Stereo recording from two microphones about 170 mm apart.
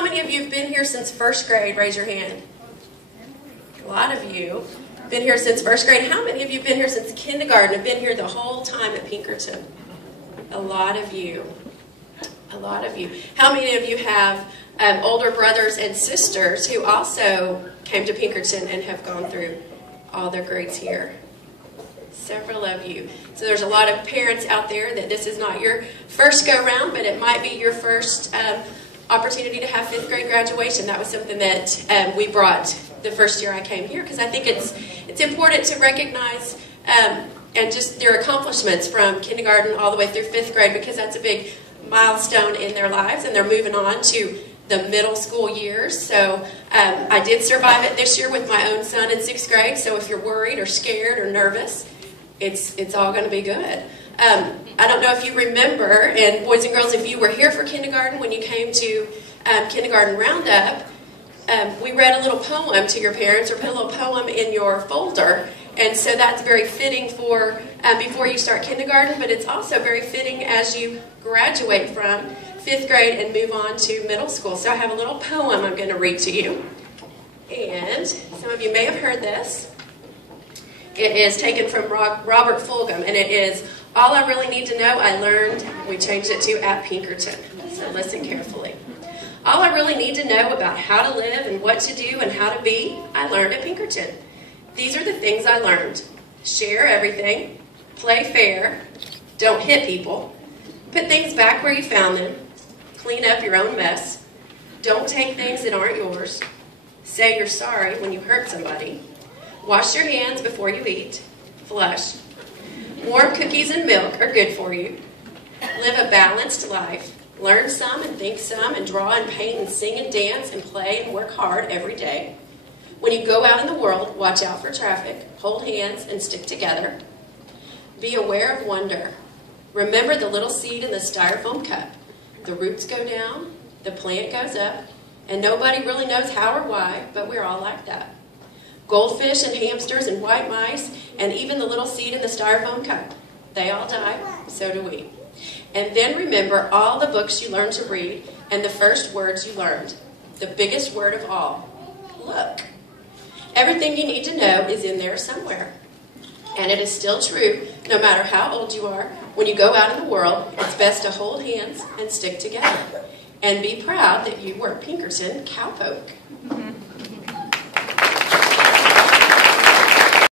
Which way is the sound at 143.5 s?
30° right (ahead or behind).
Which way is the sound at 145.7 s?
30° right (ahead or behind).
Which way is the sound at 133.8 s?
30° right (ahead or behind).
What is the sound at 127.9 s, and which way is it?
A woman's voice, 30° right (ahead or behind).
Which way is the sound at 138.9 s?
30° right (ahead or behind).